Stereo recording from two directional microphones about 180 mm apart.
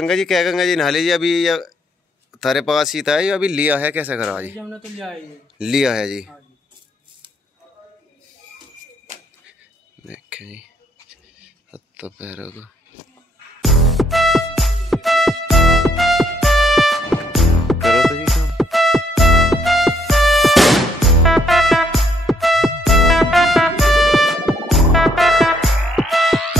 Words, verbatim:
गंगा जी क्या गंगा जी नहा लीजिए अभी, या तारे पास ही था ये अभी लिया है कैसे करा जी? हमने तो लिया है, लिया है जी। देखें जी तो पैरों को करो तो जी काम।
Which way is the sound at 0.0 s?
Centre (ahead or behind).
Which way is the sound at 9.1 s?
45° right (ahead or behind).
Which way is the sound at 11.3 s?
10° right (ahead or behind).